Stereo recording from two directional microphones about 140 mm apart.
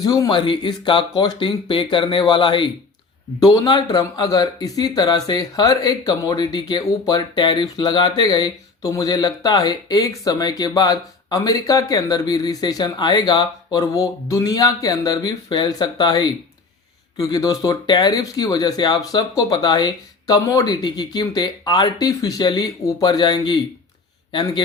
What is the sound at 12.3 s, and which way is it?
A man's voice, 30° left (ahead or behind).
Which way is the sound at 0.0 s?
25° left (ahead or behind).